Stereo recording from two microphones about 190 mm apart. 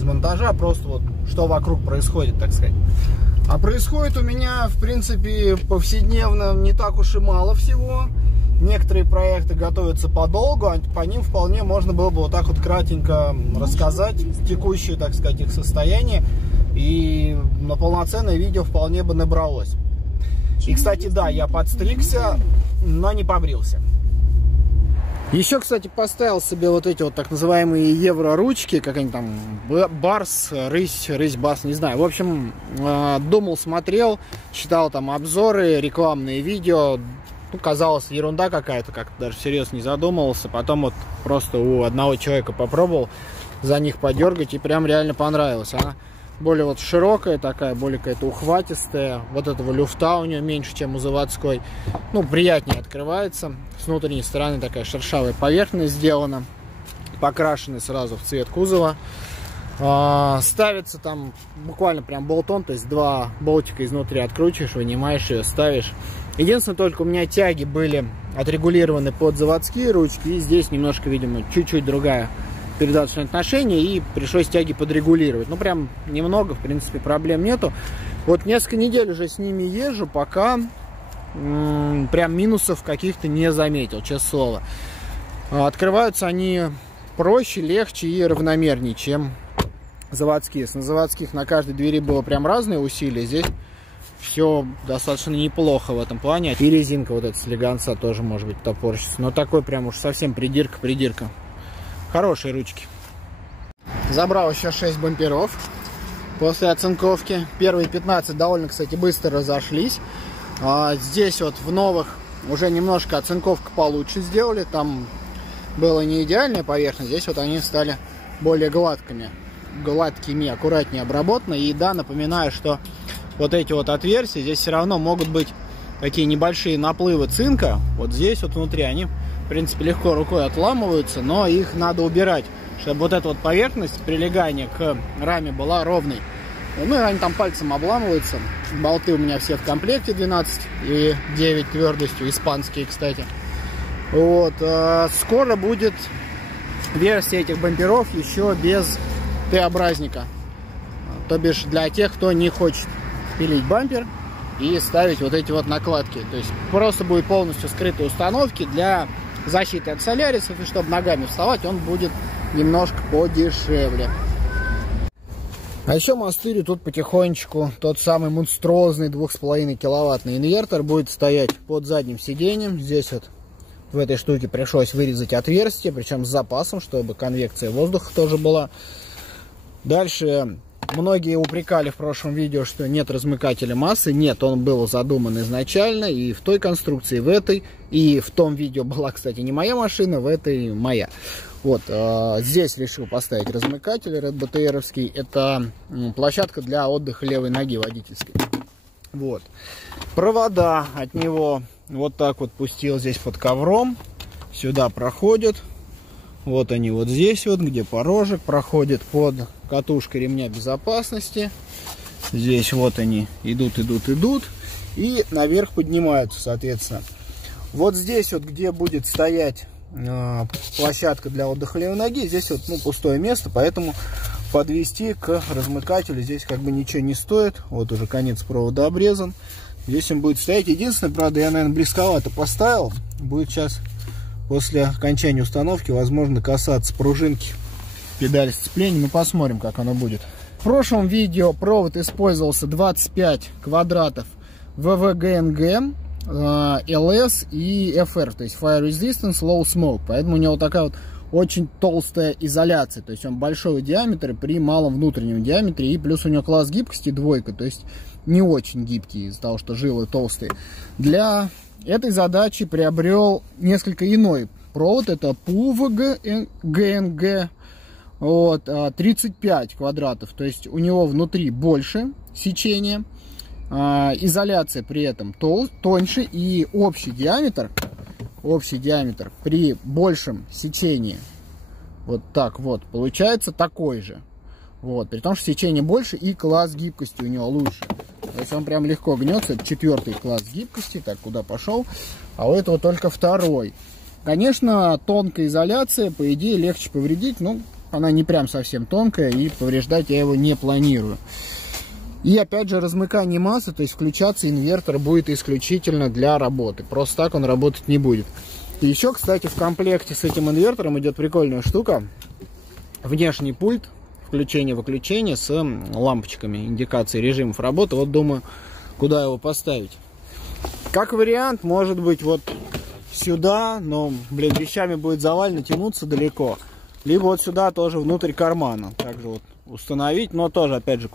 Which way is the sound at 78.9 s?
25° right (ahead or behind).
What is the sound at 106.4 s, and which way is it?
Speech, 5° left (ahead or behind).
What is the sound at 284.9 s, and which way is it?
Speech, 10° right (ahead or behind).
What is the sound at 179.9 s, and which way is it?
Speech, 35° left (ahead or behind).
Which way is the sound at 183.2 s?
Centre (ahead or behind).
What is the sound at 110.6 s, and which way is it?
Speech, 15° right (ahead or behind).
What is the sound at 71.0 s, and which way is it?
Speech, 10° right (ahead or behind).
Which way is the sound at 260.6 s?
10° right (ahead or behind).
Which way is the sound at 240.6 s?
Centre (ahead or behind).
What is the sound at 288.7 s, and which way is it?
Speech, 15° right (ahead or behind).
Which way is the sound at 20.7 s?
5° right (ahead or behind).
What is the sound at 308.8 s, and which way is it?
Speech, 20° left (ahead or behind).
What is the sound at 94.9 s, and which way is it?
Speech, centre (ahead or behind).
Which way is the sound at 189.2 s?
10° right (ahead or behind).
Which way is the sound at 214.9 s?
20° right (ahead or behind).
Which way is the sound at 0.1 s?
10° right (ahead or behind).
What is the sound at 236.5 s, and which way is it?
Speech, 20° right (ahead or behind).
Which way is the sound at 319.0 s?
25° left (ahead or behind).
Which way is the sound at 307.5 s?
Centre (ahead or behind).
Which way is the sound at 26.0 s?
25° left (ahead or behind).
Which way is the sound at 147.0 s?
10° right (ahead or behind).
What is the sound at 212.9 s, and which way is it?
Speech, centre (ahead or behind).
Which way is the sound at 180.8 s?
15° left (ahead or behind).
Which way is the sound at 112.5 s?
20° right (ahead or behind).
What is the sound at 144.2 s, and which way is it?
Speech, 20° right (ahead or behind).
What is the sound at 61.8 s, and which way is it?
Speech, 15° right (ahead or behind).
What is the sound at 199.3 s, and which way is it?
Speech, 5° left (ahead or behind).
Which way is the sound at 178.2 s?
30° left (ahead or behind).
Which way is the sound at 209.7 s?
40° left (ahead or behind).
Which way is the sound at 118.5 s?
10° left (ahead or behind).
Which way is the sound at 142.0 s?
Centre (ahead or behind).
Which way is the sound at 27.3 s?
10° right (ahead or behind).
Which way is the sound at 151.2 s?
Centre (ahead or behind).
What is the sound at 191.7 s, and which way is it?
Speech, 25° right (ahead or behind).